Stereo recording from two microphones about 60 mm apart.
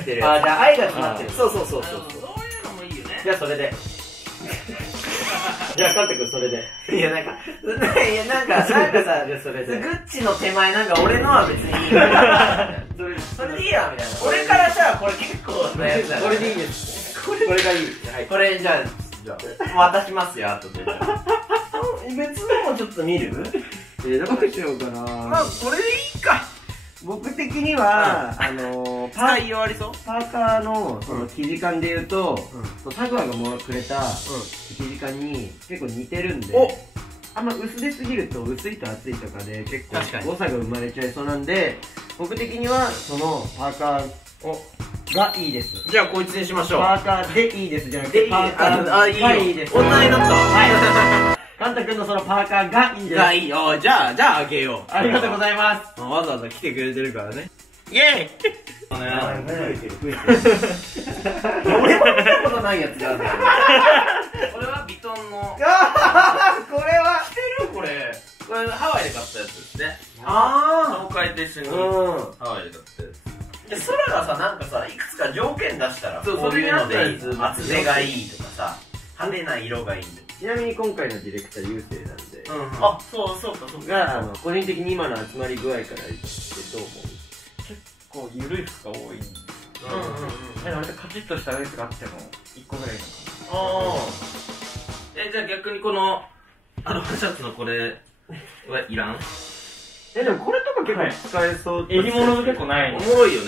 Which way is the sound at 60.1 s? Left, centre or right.
Centre.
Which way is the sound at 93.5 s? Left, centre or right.
Centre.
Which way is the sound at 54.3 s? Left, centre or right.
Right.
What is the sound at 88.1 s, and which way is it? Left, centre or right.
Speech, centre.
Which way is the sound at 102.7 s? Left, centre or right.
Centre.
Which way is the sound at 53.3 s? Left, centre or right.
Right.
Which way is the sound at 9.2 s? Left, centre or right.
Centre.